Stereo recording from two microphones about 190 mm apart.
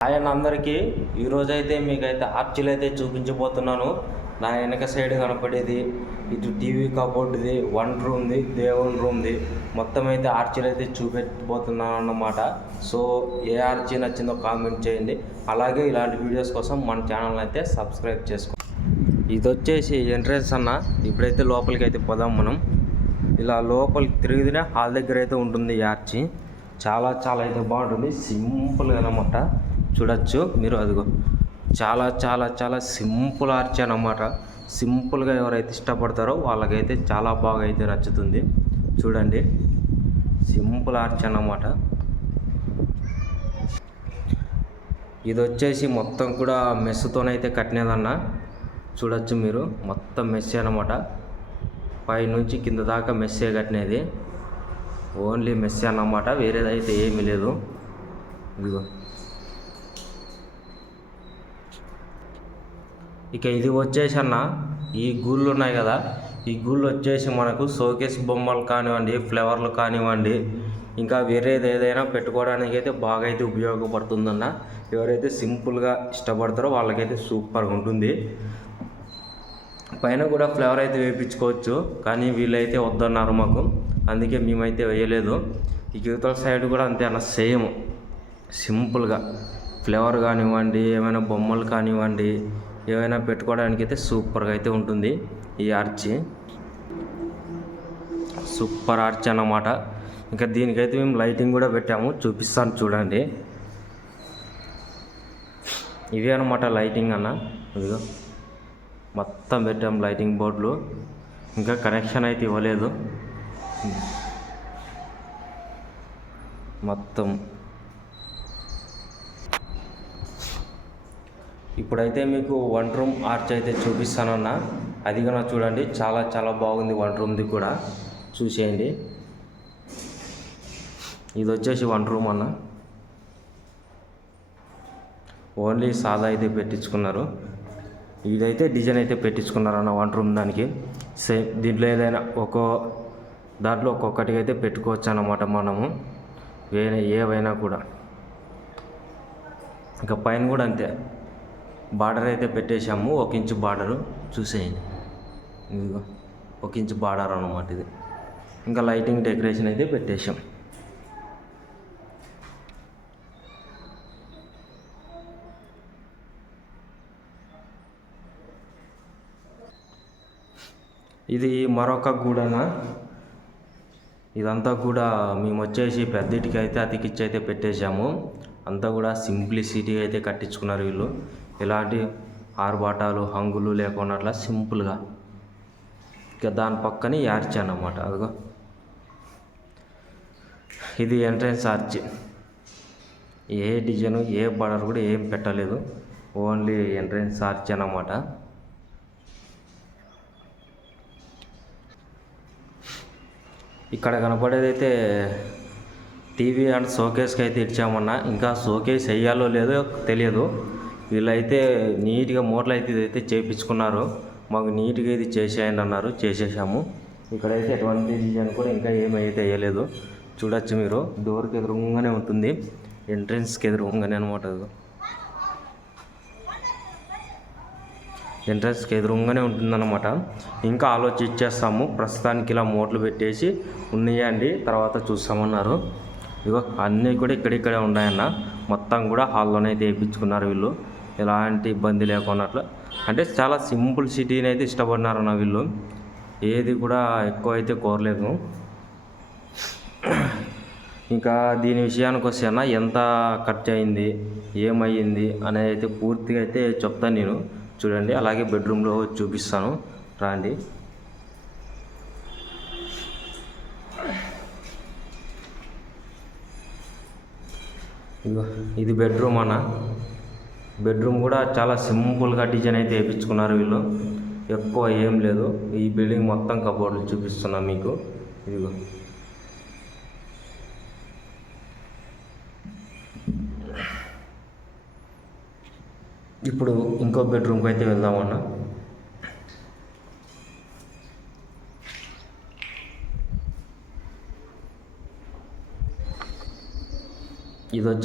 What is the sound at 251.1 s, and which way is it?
Speech, 10° left (ahead or behind).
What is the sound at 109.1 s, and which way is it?
A man's voice, 5° left (ahead or behind).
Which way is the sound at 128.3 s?
25° left (ahead or behind).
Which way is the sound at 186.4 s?
5° right (ahead or behind).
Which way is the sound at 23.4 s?
10° left (ahead or behind).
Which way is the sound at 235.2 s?
5° right (ahead or behind).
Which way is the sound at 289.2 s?
20° left (ahead or behind).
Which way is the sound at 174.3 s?
5° left (ahead or behind).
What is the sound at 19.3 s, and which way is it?
A man's voice, centre (ahead or behind).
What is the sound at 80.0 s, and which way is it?
Speech, centre (ahead or behind).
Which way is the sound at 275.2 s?
5° left (ahead or behind).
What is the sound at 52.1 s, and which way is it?
Speech, 5° right (ahead or behind).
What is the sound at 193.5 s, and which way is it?
Speech, 5° left (ahead or behind).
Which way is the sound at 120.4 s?
15° left (ahead or behind).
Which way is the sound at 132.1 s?
20° left (ahead or behind).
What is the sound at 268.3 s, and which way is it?
A man's voice, centre (ahead or behind).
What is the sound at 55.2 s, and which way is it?
Speech, 5° left (ahead or behind).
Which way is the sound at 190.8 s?
5° left (ahead or behind).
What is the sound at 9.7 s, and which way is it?
A man's voice, 5° left (ahead or behind).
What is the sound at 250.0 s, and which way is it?
A man's voice, centre (ahead or behind).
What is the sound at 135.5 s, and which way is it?
A man's voice, centre (ahead or behind).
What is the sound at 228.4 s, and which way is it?
Speech, centre (ahead or behind).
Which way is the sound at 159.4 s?
20° right (ahead or behind).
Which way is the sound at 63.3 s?
5° left (ahead or behind).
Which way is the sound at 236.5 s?
5° left (ahead or behind).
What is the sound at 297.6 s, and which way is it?
A man's voice, centre (ahead or behind).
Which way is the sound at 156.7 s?
Centre (ahead or behind).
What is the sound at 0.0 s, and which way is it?
A man's voice, centre (ahead or behind).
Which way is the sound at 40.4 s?
10° left (ahead or behind).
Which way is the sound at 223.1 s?
Centre (ahead or behind).